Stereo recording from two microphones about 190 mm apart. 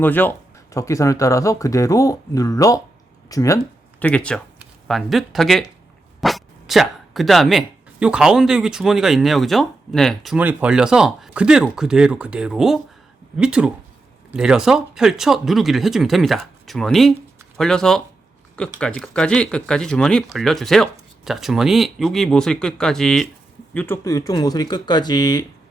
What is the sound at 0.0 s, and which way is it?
Speech, 10° left (ahead or behind).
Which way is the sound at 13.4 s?
5° right (ahead or behind).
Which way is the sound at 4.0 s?
5° left (ahead or behind).